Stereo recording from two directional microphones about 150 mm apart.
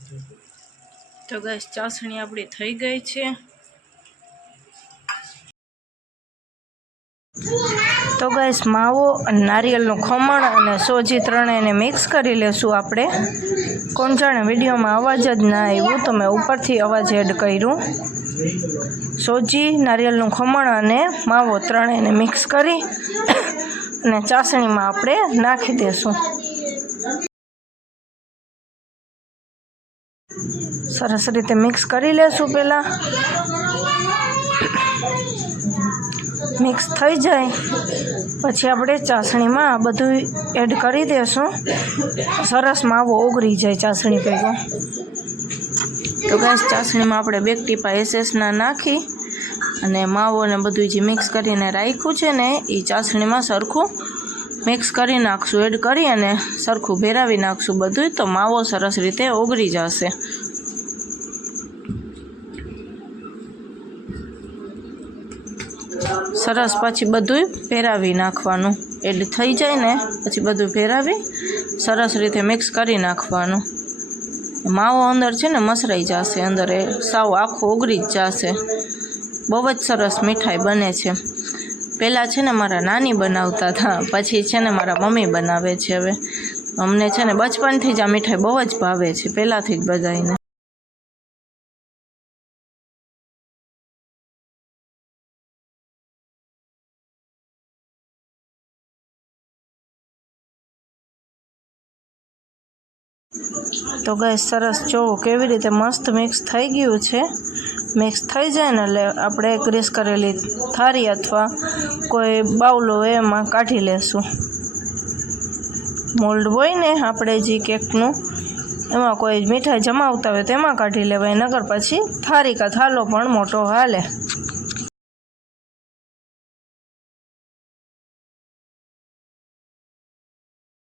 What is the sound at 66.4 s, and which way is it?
A woman's voice, 10° right (ahead or behind).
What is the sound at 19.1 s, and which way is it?
Speech, 10° right (ahead or behind).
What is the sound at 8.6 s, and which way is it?
Speech, 5° right (ahead or behind).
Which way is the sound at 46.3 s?
20° right (ahead or behind).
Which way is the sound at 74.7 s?
5° right (ahead or behind).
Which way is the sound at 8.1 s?
10° right (ahead or behind).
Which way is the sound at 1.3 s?
Centre (ahead or behind).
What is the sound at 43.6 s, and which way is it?
Speech, 15° right (ahead or behind).